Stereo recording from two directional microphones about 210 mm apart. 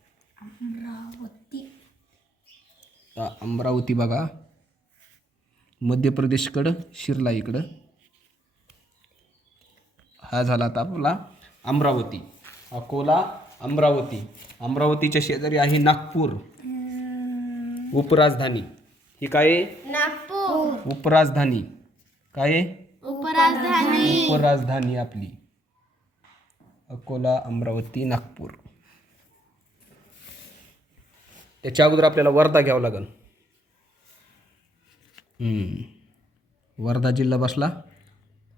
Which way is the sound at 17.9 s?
25° left (ahead or behind).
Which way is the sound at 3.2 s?
5° left (ahead or behind).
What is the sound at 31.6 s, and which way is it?
A man's voice, 20° right (ahead or behind).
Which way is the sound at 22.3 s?
5° left (ahead or behind).